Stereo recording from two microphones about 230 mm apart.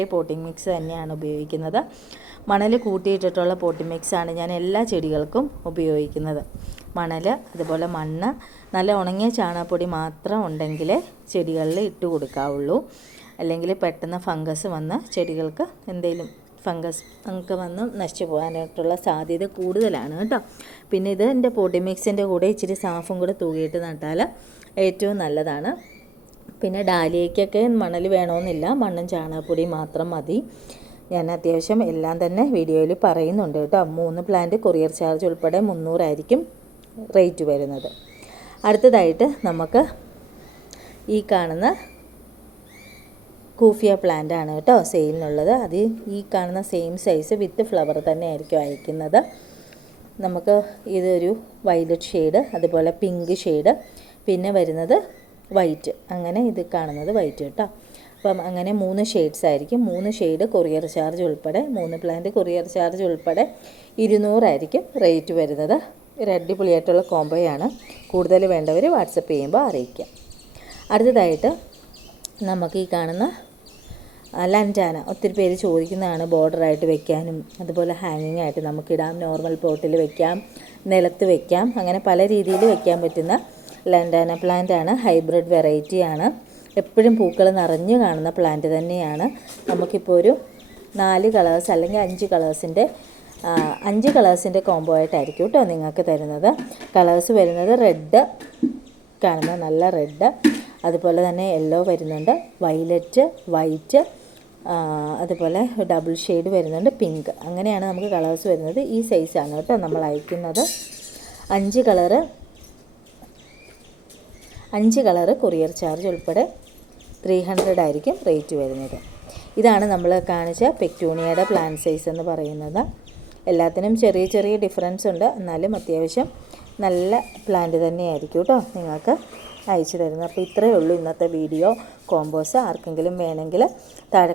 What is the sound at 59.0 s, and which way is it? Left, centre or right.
A woman's voice, centre.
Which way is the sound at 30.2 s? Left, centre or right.
Centre.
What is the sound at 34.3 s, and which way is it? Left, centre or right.
A woman's voice, centre.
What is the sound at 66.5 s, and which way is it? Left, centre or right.
A woman's voice, centre.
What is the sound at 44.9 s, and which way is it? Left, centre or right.
A woman's voice, centre.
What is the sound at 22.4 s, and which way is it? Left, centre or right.
A woman's voice, centre.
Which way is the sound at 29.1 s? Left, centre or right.
Left.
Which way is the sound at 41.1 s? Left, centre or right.
Centre.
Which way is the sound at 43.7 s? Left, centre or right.
Centre.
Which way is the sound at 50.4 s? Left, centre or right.
Centre.